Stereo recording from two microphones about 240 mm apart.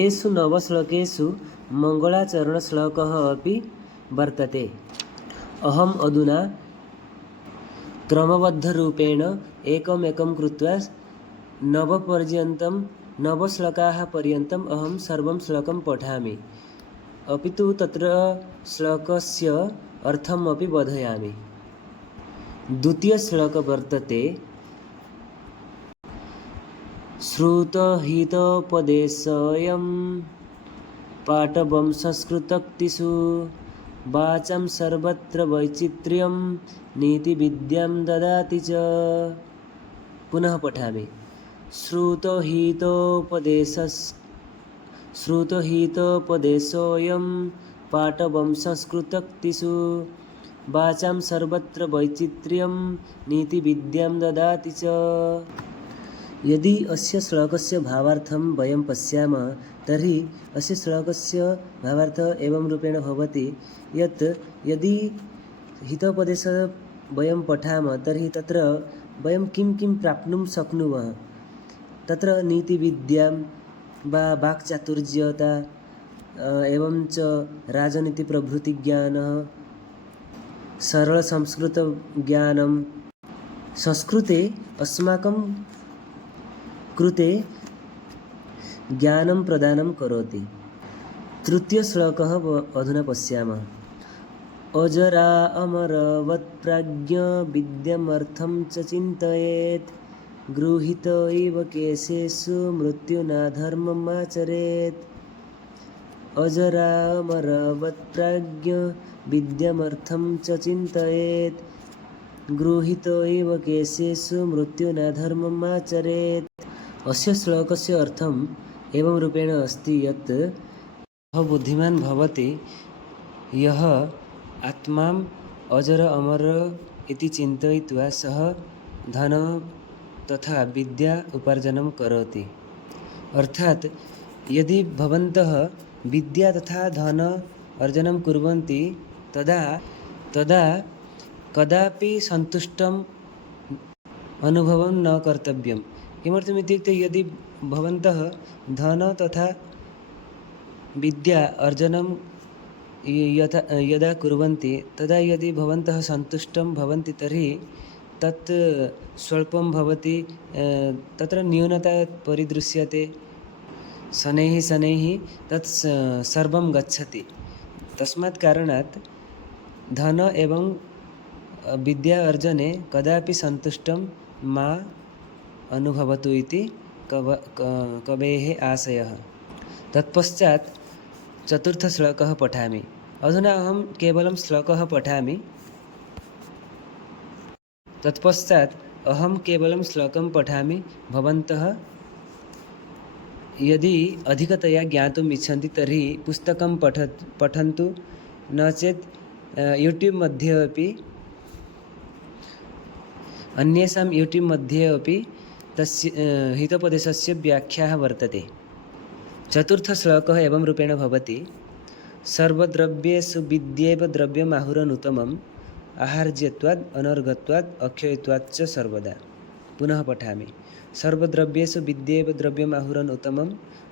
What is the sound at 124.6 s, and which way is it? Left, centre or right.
Speech, left.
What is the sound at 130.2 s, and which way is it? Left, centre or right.
Speech, left.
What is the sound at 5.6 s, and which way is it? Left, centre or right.
Speech, centre.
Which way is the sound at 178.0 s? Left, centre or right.
Left.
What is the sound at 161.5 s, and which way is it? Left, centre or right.
Speech, left.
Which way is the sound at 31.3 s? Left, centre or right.
Centre.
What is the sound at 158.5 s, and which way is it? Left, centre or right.
Speech, left.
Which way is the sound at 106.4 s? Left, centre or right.
Centre.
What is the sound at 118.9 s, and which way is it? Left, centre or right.
Speech, centre.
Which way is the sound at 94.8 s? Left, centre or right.
Centre.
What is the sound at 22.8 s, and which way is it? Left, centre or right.
Mantra, centre.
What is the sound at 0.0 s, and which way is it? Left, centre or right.
Speech, centre.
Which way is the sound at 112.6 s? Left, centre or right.
Centre.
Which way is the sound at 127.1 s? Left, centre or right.
Left.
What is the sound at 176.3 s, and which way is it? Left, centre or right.
Speech, left.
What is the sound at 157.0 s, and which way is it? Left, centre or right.
Speech, left.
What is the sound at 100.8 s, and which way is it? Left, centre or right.
Mantra, centre.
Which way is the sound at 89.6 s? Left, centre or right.
Centre.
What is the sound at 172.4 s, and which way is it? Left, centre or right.
Speech, left.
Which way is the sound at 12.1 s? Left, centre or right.
Centre.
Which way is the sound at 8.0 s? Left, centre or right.
Centre.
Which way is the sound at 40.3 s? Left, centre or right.
Centre.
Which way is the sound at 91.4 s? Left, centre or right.
Centre.